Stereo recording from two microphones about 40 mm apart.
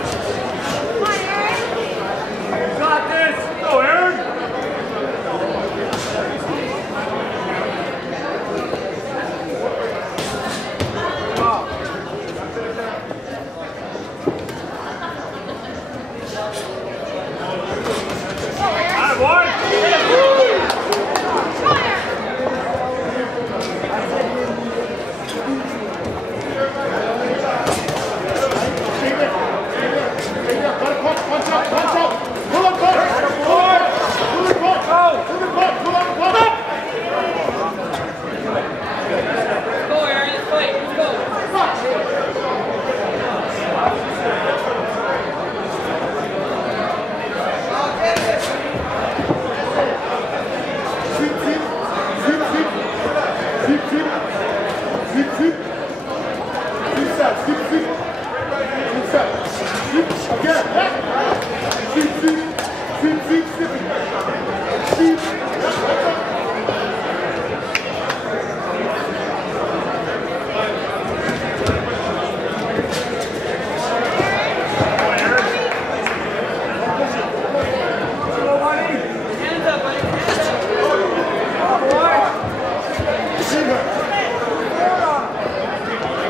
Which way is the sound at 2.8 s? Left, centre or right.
Right.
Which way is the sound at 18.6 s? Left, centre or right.
Right.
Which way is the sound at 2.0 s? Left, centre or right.
Centre.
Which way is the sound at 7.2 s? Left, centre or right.
Centre.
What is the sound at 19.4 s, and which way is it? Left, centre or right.
Run, right.